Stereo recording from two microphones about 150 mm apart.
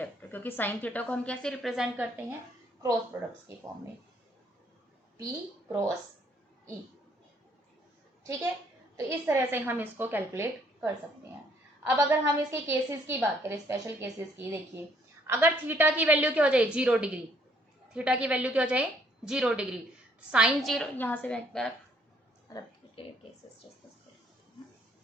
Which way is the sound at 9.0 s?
15° right (ahead or behind).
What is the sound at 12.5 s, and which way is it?
A woman's voice, 15° right (ahead or behind).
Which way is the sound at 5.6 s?
15° right (ahead or behind).